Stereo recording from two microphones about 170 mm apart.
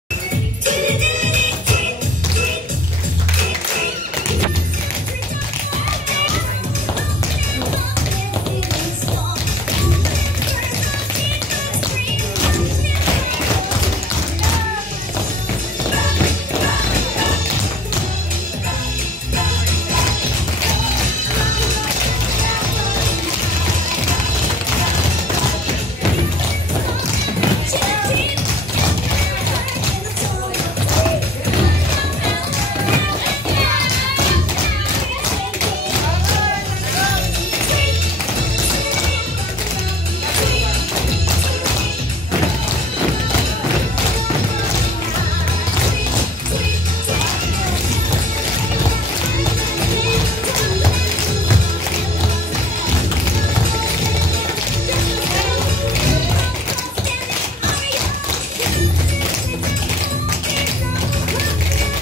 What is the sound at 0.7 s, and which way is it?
Music, 50° right (ahead or behind).